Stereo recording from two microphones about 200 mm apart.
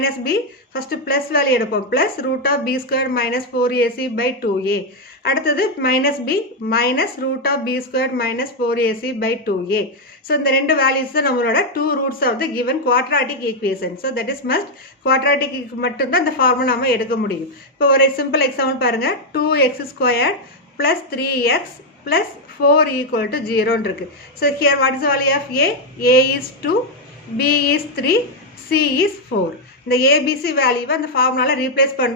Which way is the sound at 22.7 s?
50° left (ahead or behind).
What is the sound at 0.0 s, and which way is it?
Speech, 50° left (ahead or behind).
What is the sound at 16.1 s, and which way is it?
A woman's voice, 45° left (ahead or behind).